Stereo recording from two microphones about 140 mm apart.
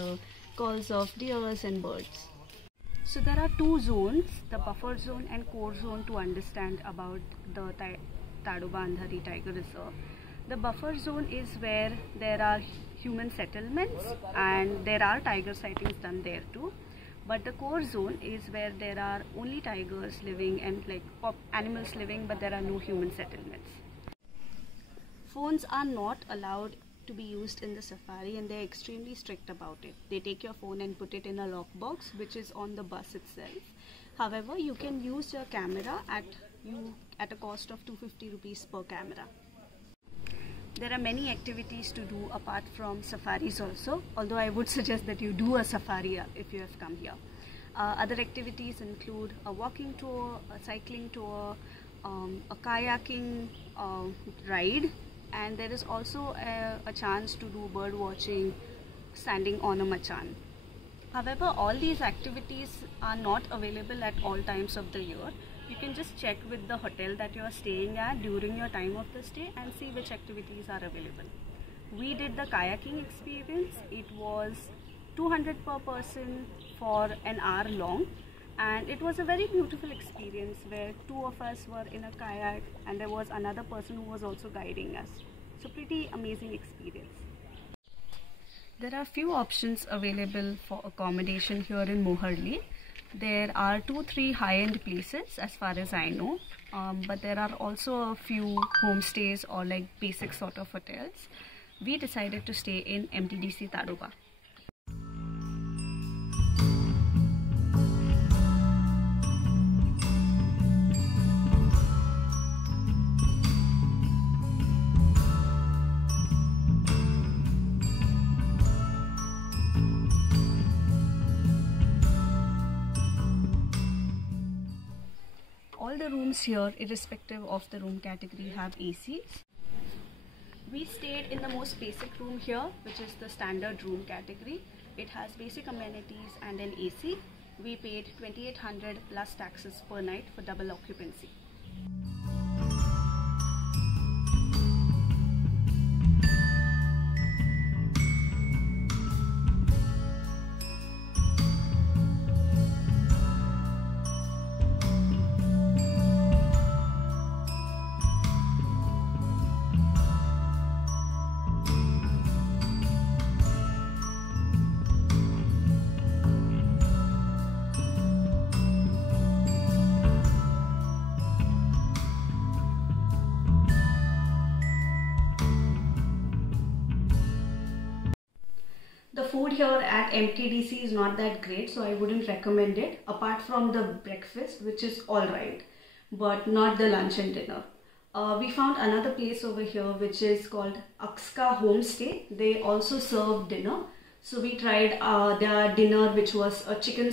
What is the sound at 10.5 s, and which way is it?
A woman's voice, 20° left (ahead or behind).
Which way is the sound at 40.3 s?
10° left (ahead or behind).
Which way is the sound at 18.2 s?
20° left (ahead or behind).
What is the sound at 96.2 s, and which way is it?
Speech, 5° left (ahead or behind).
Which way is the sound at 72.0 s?
15° left (ahead or behind).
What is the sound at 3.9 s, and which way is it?
A woman's voice, 10° left (ahead or behind).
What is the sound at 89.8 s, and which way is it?
Speech, 20° left (ahead or behind).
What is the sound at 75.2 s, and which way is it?
A woman's voice, 15° left (ahead or behind).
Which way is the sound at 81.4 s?
Centre (ahead or behind).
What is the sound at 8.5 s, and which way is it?
A woman's voice, 10° left (ahead or behind).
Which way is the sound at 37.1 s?
5° left (ahead or behind).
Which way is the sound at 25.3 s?
5° left (ahead or behind).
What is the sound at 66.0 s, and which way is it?
A woman's voice, 20° left (ahead or behind).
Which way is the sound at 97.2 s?
15° left (ahead or behind).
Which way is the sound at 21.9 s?
20° left (ahead or behind).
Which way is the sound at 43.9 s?
20° left (ahead or behind).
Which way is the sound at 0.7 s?
35° left (ahead or behind).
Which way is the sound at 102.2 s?
20° left (ahead or behind).